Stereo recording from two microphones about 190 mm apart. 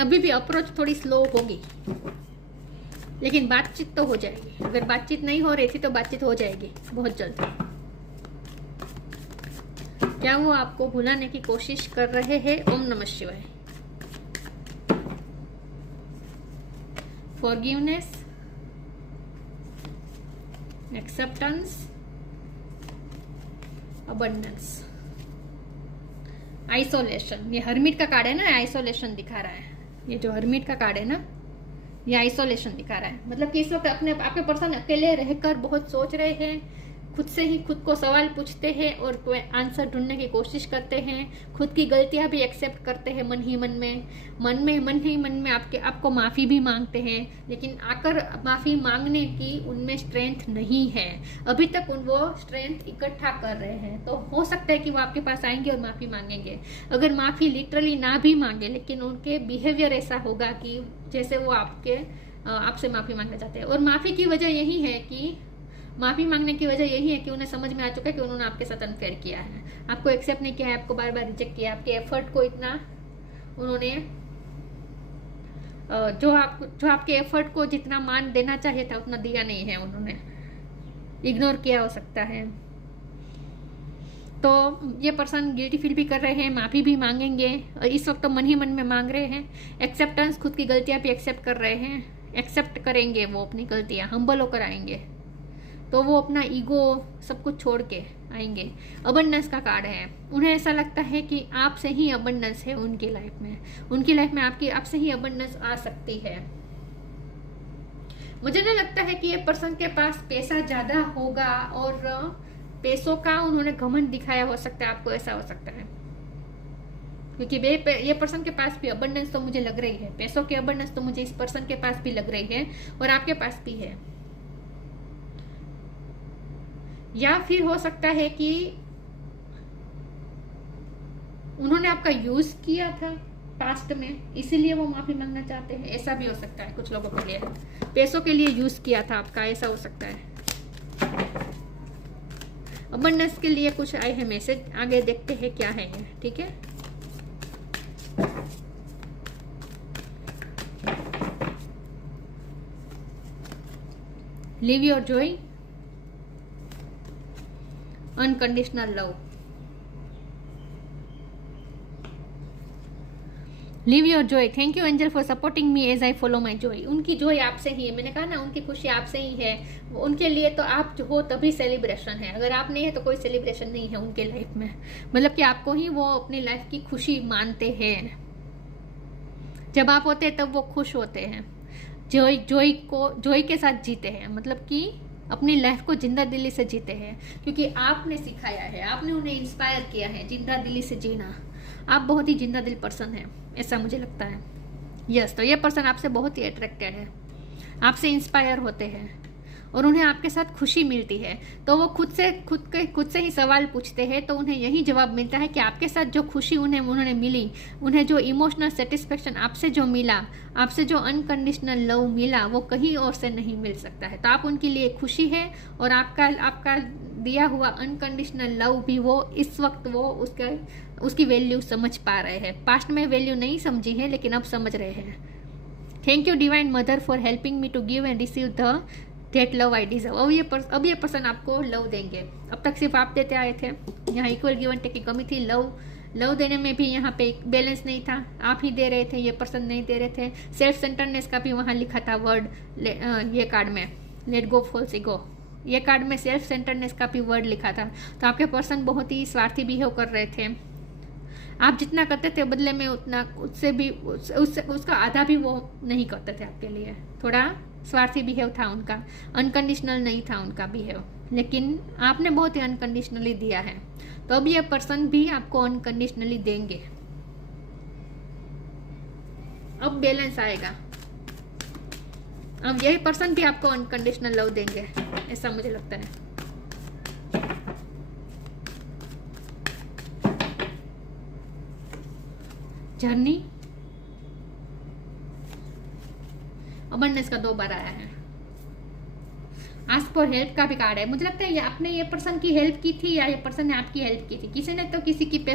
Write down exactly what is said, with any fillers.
अभी भी अप्रोच थोड़ी स्लो होगी, लेकिन बातचीत तो हो जाएगी। अगर बातचीत नहीं हो रही थी तो बातचीत हो जाएगी बहुत जल्द। क्या वो आपको भुलाने की कोशिश कर रहे हैं? ओम नमः शिवाय। Forgiveness, acceptance, abundance, isolation. ये हर्मिट का कार्ड है ना, आइसोलेशन दिखा रहा है। ये जो हर्मिट का कार्ड है ना, ये आइसोलेशन दिखा रहा है। मतलब कि इस वक्त अपने आपके पर्सन अकेले रहकर बहुत सोच रहे हैं, खुद से ही खुद को सवाल पूछते हैं और कोई आंसर ढूंढने की कोशिश करते हैं। खुद की गलतियां भी एक्सेप्ट करते हैं मन ही मन में, मन में मन ही मन में आपके आपको माफ़ी भी मांगते हैं, लेकिन आकर माफ़ी मांगने की उनमें स्ट्रेंथ नहीं है। अभी तक उन वो स्ट्रेंथ इकट्ठा कर रहे हैं। तो हो सकता है कि वो आपके पास आएंगे और माफ़ी मांगेंगे। अगर माफ़ी लिटरली ना भी मांगे, लेकिन उनके बिहेवियर ऐसा होगा कि जैसे वो आपके आपसे माफ़ी मांगना चाहते हैं। और माफ़ी की वजह यही है कि माफ़ी मांगने की वजह यही है कि उन्हें समझ में आ चुका है कि उन्होंने आपके साथ अनफेयर किया है, आपको एक्सेप्ट नहीं किया है, आपको बार बार रिजेक्ट किया, आपके एफर्ट को इतना उन्होंने जो आप जो आपके एफर्ट को जितना मान देना चाहिए था उतना दिया नहीं है, उन्होंने इग्नोर किया हो सकता है। तो ये पर्सन गिल्टी फील भी कर रहे हैं, माफ़ी भी मांगेंगे। इस वक्त तो मन ही मन में मांग रहे हैं। एक्सेप्टेंस, खुद की गलतियाँ भी एक्सेप्ट कर रहे हैं, एक्सेप्ट करेंगे वो अपनी गलतियाँ, हम्बल होकर आएंगे। तो वो अपना ईगो सब कुछ छोड़ के आएंगे। अबंडेंस का कार्ड है। उन्हें ऐसा लगता है कि आपसे ही अबंडेंस है उनकी लाइफ में, उनकी लाइफ में आपकी आपसे ही अबंडेंस आ सकती है। मुझे नहीं लगता है कि ये पर्सन के पास पैसा ज़्यादा होगा और पैसों का उन्होंने घमंड दिखाया हो सकता है, आपको ऐसा हो सकता है। क्योंकि ये पर्सन के पास भी अबंडेंस तो मुझे लग रही है, पैसों की अबंडेंस तो मुझे इस पर्सन के पास भी लग रही है और आपके पास भी है। या फिर हो सकता है कि उन्होंने आपका यूज किया था पास्ट में, इसीलिए वो माफी मांगना चाहते हैं। ऐसा भी हो सकता है कुछ लोगों के लिए, पैसों के लिए यूज किया था आपका, ऐसा हो सकता है। अबंडेंस के लिए कुछ आए हैं मैसेज, आगे देखते हैं क्या है ये, ठीक है। Live your Joy, unconditional love. Live your Joy. Thank you angel for supporting me as I follow my Joy. उनकी जॉय आपसे ही है, मैंने कहा ना, उनकी खुशी आपसे ही है। उनके लिए तो आप जो हो तभी सेलिब्रेशन है, अगर आप नहीं है तो कोई सेलिब्रेशन नहीं है उनके लाइफ में। मतलब कि आपको ही वो अपनी लाइफ की खुशी मानते हैं। जब आप होते हैं तब वो खुश होते हैं, जॉय जॉय को जॉय के साथ जीते हैं। मतलब कि अपनी लाइफ को जिंदा दिली से जीते हैं, क्योंकि आपने सिखाया है, आपने उन्हें इंस्पायर किया है जिंदा दिली से जीना। आप बहुत ही जिंदा दिल पर्सन है, ऐसा मुझे लगता है। यस, तो ये पर्सन आपसे बहुत ही अट्रैक्टेड है, आपसे इंस्पायर होते हैं और उन्हें आपके साथ खुशी मिलती है। तो वो खुद से खुद के खुद से ही सवाल पूछते हैं, तो उन्हें यही जवाब मिलता है कि आपके साथ जो खुशी उन्हें उन्होंने मिली, उन्हें जो इमोशनल सेटिस्फेक्शन आपसे जो मिला, आपसे जो अनकंडीशनल लव मिला, वो कहीं और से नहीं मिल सकता है। तो आप उनके लिए खुशी है और आपका आपका दिया हुआ अनकंडीशनल लव भी वो इस वक्त वो उसका उसकी वैल्यू समझ पा रहे हैं। पास्ट में वैल्यू नहीं समझी है, लेकिन अब समझ रहे हैं। Thank you divine mother for helping me to give and receive the that love I deserve. अब ये पर्स, अब ये पर्सन आपको लव देंगे। अब तक सिर्फ आप देते आए थे, यहाँ इक्वल गिव एंड टेक की कमी थी। लव लव देने में भी यहाँ पे बैलेंस नहीं था, आप ही दे रहे थे, ये पर्सन नहीं दे रहे थे। सेल्फ सेंटर्डनेस का भी वहाँ लिखा था वर्ड, ये कार्ड में लेट गो फॉल्स ईगो, ये कार्ड में सेल्फ सेंटर्डनेस का भी वर्ड लिखा था। तो आपके पर्सन बहुत ही स्वार्थी बिहेव कर रहे थे। आप जितना करते थे बदले में उतना उससे भी उस, उससे उसका आधा भी वो नहीं करते थे आपके लिए। थोड़ा स्वार्थी बिहेव था उनका, अनकंडीशनल नहीं था उनका बिहेव, लेकिन आपने बहुत ही अनकंडीशनली दिया है। तो अब ये पर्सन भी आपको अनकंडीशनली देंगे। अब बैलेंस आएगा, अब यही पर्सन भी आपको अनकंडीशनल लव देंगे, ऐसा मुझे लगता है। जर्नी, अबंडेंस का दो बार आया है। आस्क फॉर हेल्प का भी कार्ड है। मुझे लगता है ये आपने ये पर्सन की हेल्प की थी या ये पर्सन ने आपकी हेल्प की थी। किसी ने तो किसी की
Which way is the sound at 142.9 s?
65° right (ahead or behind).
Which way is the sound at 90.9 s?
60° right (ahead or behind).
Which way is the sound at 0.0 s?
65° right (ahead or behind).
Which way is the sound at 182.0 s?
60° right (ahead or behind).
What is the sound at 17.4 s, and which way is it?
A woman's voice, 55° right (ahead or behind).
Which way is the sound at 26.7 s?
50° right (ahead or behind).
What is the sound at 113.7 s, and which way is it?
A woman's voice, 65° right (ahead or behind).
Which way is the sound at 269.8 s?
65° right (ahead or behind).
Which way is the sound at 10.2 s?
65° right (ahead or behind).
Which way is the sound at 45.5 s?
60° right (ahead or behind).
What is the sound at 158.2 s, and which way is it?
A woman's voice, 55° right (ahead or behind).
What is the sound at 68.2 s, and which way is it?
A woman's voice, 65° right (ahead or behind).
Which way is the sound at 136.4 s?
60° right (ahead or behind).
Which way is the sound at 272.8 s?
65° right (ahead or behind).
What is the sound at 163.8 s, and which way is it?
A woman's voice, 55° right (ahead or behind).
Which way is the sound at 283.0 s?
60° right (ahead or behind).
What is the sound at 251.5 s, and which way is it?
A woman's voice, 60° right (ahead or behind).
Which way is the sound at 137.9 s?
65° right (ahead or behind).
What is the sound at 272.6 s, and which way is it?
A woman's voice, 65° right (ahead or behind).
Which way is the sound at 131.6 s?
65° right (ahead or behind).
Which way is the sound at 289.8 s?
60° right (ahead or behind).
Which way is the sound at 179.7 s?
60° right (ahead or behind).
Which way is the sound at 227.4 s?
60° right (ahead or behind).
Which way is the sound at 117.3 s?
65° right (ahead or behind).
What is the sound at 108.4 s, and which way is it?
A woman's voice, 65° right (ahead or behind).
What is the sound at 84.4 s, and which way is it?
A woman's voice, 65° right (ahead or behind).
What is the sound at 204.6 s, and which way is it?
A woman's voice, 65° right (ahead or behind).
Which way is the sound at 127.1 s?
65° right (ahead or behind).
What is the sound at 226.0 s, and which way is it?
A woman's voice, 60° right (ahead or behind).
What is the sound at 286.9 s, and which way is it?
A woman's voice, 65° right (ahead or behind).